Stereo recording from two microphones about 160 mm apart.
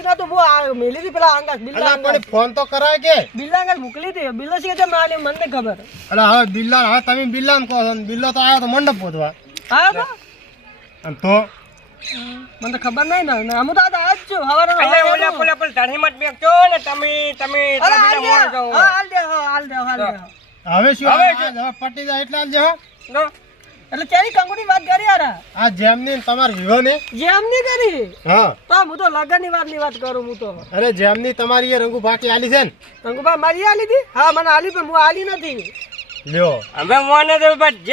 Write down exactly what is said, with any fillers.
ના તો હું આ મેલી થી પેલા આંગા બિલ્લા પણ ફોન તો કરાય કે બિલ્લા આંગા મોકલી દે બિલ્લા છે કે મને મને ખબર અરે હવે બિલ્લા હવે તમે બિલ્લા ને કહો છો બિલ્લો તો આયો તો મંડપ પહોંચવા આયો તો આમ તો મને ખબર નહીં ને આમ તો આ જ છું હવારે એટલે ઓલા પોલા પોલ ધણી મત બેઠો ને તમે તમે એટલા બિલ્લા મોર જાવ હા હાલ દે હાલ દે હાલ દે હવે શું હવે પટી જાય એટલે હાલ દે હો એટલે કેરી કંગુની વાત કરી યાર આ જેમની તમાર વિવાહ ને જેમની કરી હા તો હું તો લગન ની વાત ની વાત કરું હું તો અરે જેમની તમારી એ રંગુ બાકી આલી છે ને રંગુ બા મારી આલી હતી હા મને આલી પણ હું આલી નથી લ્યો હવે મોને તો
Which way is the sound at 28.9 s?
40° left (ahead or behind).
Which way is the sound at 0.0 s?
40° left (ahead or behind).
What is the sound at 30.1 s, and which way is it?
Speech, 20° left (ahead or behind).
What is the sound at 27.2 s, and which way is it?
Speech, 40° left (ahead or behind).